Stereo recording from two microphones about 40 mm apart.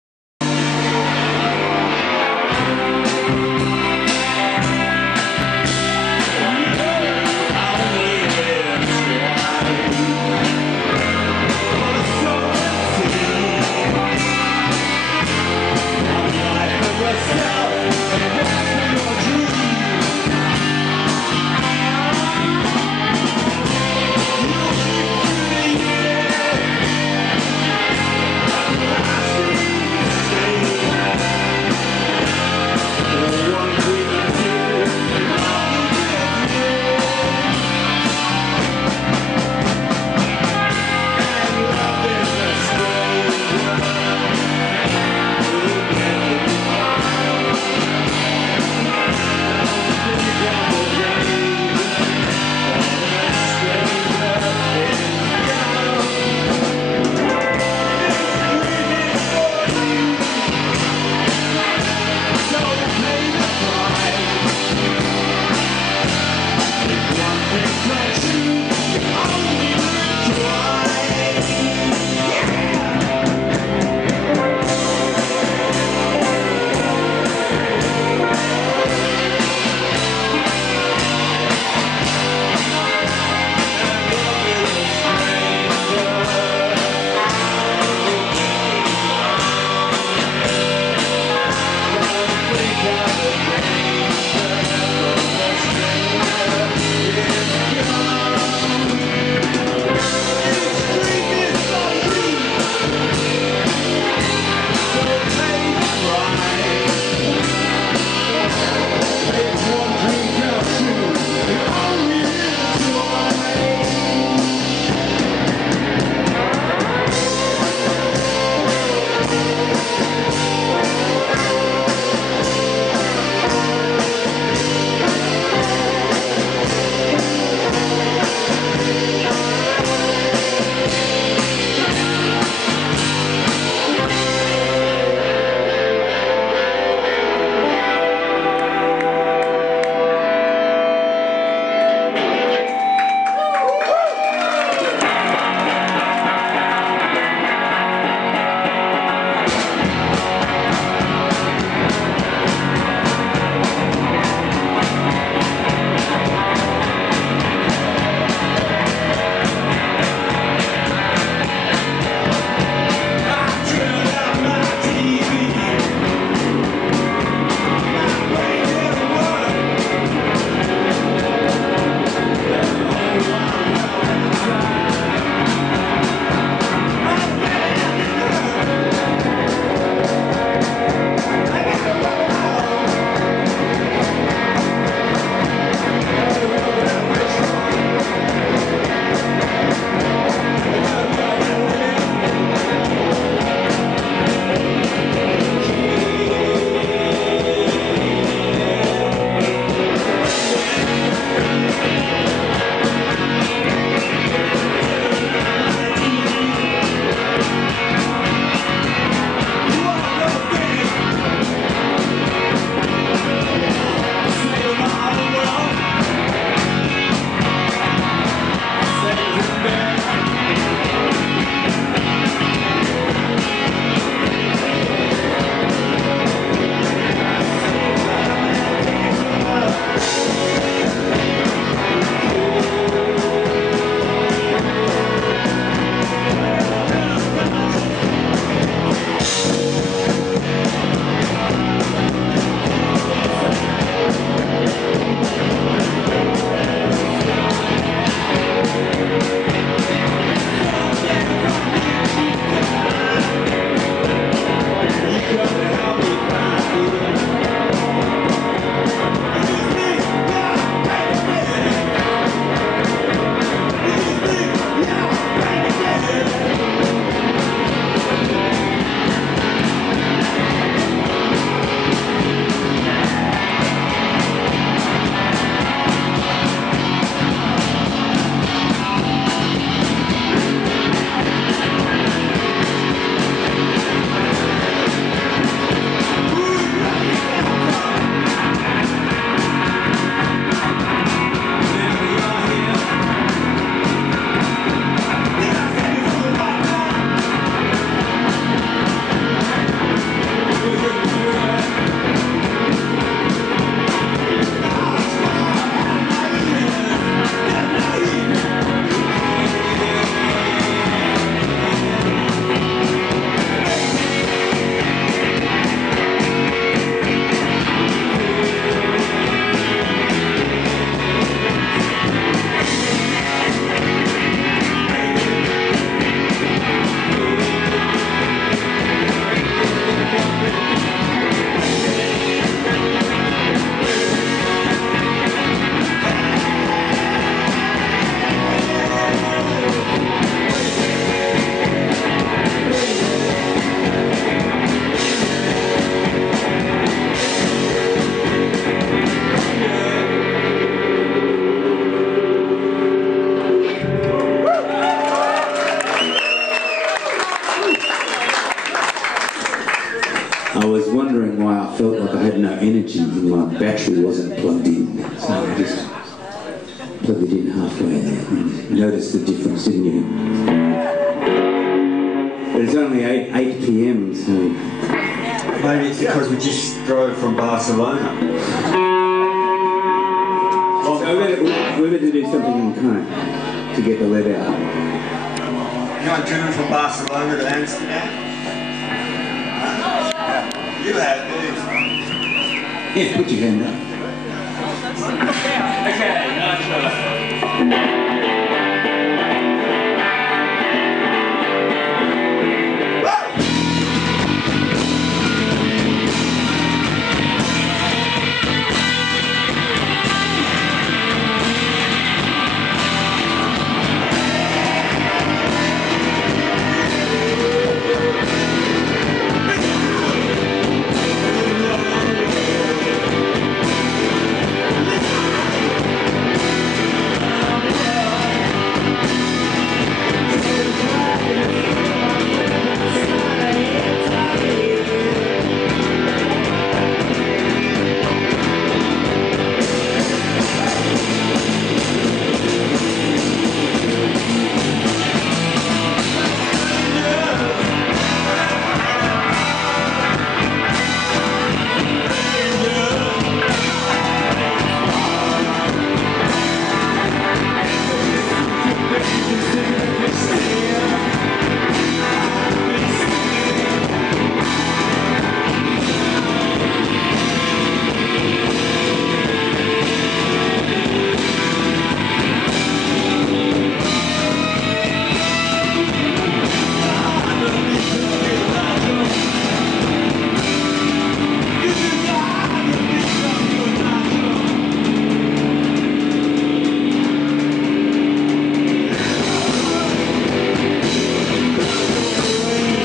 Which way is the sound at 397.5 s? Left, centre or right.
Centre.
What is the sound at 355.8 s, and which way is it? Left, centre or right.
Applause, right.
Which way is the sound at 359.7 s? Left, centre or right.
Centre.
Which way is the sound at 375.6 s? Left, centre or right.
Centre.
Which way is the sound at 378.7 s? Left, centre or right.
Centre.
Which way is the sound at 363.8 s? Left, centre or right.
Right.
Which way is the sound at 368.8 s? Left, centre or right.
Centre.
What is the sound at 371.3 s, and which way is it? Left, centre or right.
Music, centre.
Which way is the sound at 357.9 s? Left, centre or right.
Centre.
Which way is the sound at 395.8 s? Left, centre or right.
Centre.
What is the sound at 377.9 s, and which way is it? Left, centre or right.
Speech, centre.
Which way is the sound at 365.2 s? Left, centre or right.
Centre.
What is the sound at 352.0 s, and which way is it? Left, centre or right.
Music, centre.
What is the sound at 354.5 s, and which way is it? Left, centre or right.
Music, right.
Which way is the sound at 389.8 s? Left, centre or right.
Centre.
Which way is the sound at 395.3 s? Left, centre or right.
Right.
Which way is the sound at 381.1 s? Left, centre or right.
Centre.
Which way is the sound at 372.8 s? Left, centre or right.
Centre.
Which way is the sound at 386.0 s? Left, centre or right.
Centre.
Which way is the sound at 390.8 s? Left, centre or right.
Centre.